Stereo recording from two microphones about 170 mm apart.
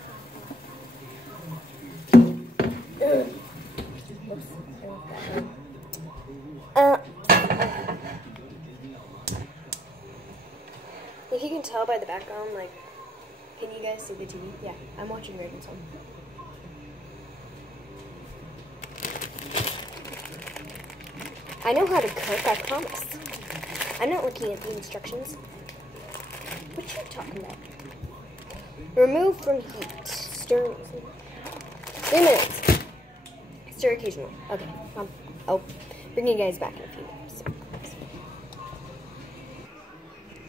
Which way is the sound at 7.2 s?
60° right (ahead or behind).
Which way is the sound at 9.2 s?
70° right (ahead or behind).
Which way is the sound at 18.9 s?
50° left (ahead or behind).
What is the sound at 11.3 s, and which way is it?
A woman's voice, 5° right (ahead or behind).